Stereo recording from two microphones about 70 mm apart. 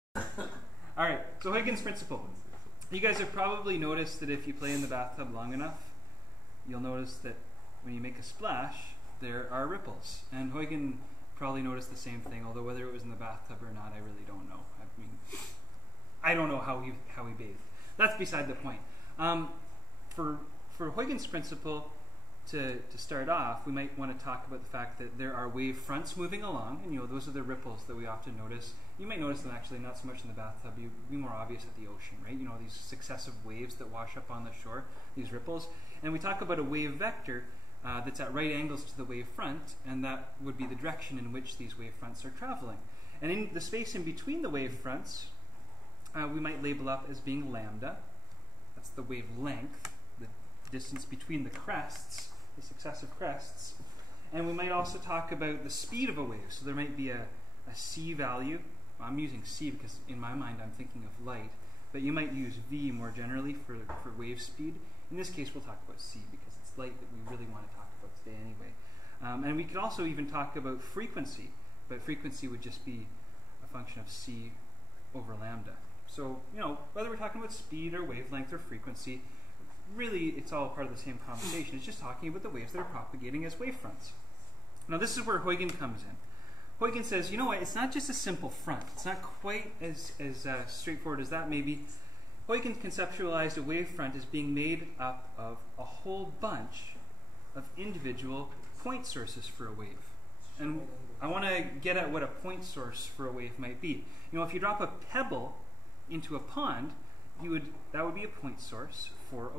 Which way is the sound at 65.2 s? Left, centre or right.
Right.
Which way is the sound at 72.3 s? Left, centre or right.
Right.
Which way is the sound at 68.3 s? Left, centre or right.
Right.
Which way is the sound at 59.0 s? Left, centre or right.
Right.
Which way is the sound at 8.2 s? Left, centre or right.
Right.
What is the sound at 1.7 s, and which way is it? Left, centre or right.
Speech, right.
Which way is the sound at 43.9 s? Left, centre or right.
Right.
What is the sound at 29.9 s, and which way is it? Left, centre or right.
Speech, right.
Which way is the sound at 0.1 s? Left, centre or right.
Centre.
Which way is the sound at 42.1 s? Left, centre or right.
Right.